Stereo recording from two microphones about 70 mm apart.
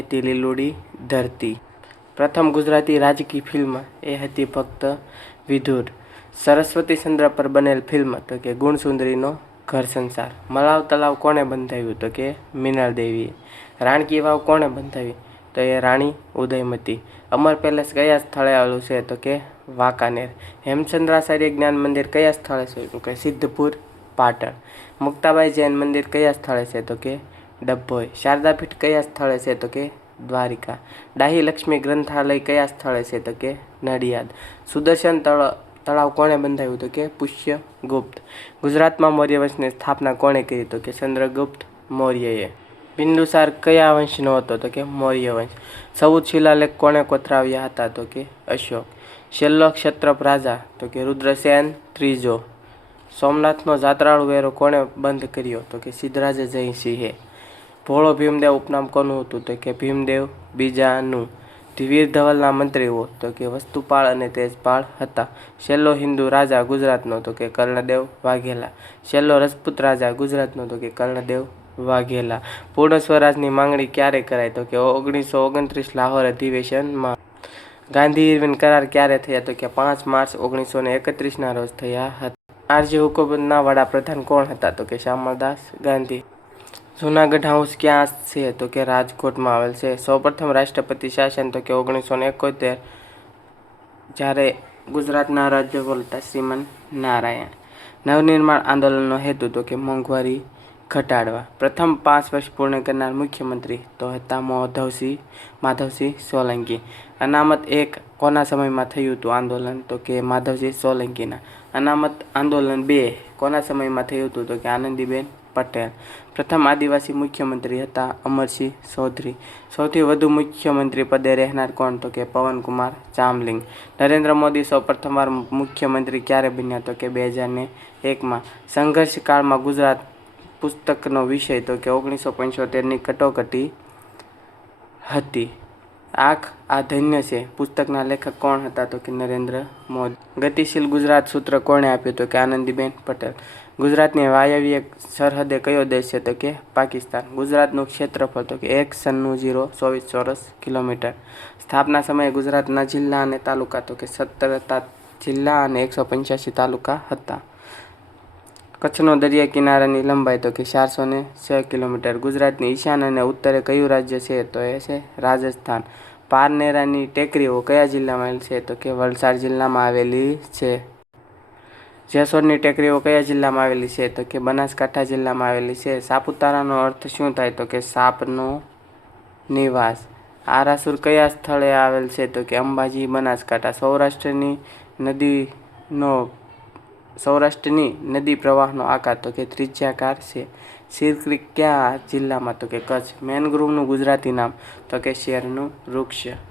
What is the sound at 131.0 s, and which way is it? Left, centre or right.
Speech, left.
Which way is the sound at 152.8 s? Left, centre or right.
Left.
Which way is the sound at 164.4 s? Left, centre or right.
Left.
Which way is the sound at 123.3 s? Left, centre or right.
Left.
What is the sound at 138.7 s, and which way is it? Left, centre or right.
Speech, left.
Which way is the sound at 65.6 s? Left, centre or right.
Left.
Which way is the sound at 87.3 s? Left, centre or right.
Left.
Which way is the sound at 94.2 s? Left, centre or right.
Left.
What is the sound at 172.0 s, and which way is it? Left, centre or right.
Speech, left.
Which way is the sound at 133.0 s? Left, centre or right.
Left.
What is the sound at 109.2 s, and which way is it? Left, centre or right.
Speech, left.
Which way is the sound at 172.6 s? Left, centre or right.
Left.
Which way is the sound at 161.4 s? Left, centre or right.
Left.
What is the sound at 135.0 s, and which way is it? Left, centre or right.
Speech, left.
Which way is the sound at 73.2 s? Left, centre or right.
Left.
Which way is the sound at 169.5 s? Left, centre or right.
Left.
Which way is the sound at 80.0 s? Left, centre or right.
Left.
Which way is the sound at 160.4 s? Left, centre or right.
Left.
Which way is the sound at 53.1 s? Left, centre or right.
Centre.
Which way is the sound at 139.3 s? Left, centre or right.
Left.